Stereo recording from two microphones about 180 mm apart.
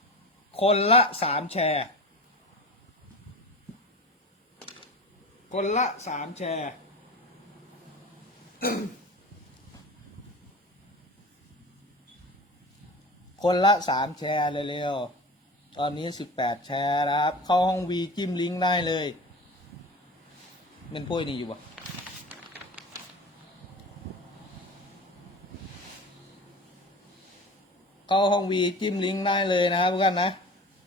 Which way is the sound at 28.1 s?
25° left (ahead or behind).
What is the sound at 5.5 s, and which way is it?
Speech, 45° left (ahead or behind).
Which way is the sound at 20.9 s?
25° left (ahead or behind).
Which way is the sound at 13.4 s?
25° left (ahead or behind).